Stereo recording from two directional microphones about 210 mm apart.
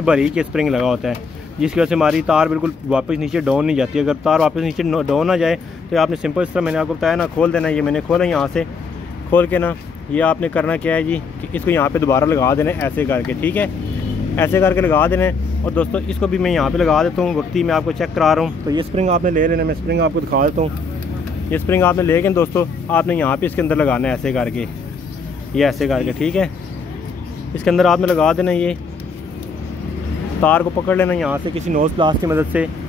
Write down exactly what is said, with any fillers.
बारीक स्प्रिंग लगा होता है, जिसकी वजह से हमारी तार बिल्कुल वापस नीचे डाउन नहीं जाती। अगर तार वापस नीचे डाउन ना जाए तो आपने सिंपल इस तरह मैंने आपको बताया ना खोल देना। ये मैंने खोला यहाँ से खोल के ना, ये आपने करना क्या है जी कि इसको यहाँ पे दोबारा लगा देना है ऐसे करके, ठीक है, ऐसे करके लगा देना है। और दोस्तों इसको भी मैं यहाँ पे लगा देता हूँ, वक्ती मैं आपको चेक करा रहा हूँ। तो ये स्प्रिंग आपने ले लेना, मैं स्प्रिंग आपको दिखा देता हूँ। ये स्प्रिंग आपने लेके दोस्तों आपने यहाँ पे इसके अंदर लगाना है ऐसे करके, ये ऐसे करके, ठीक है, इसके अंदर आपने लगा देना। ये तार को पकड़ लेना यहाँ से किसी नोज़ प्लास की मदद से,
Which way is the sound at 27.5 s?
5° left (ahead or behind).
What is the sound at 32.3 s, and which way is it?
Speech, 5° right (ahead or behind).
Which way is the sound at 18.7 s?
25° right (ahead or behind).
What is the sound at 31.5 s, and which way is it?
Speech, 35° right (ahead or behind).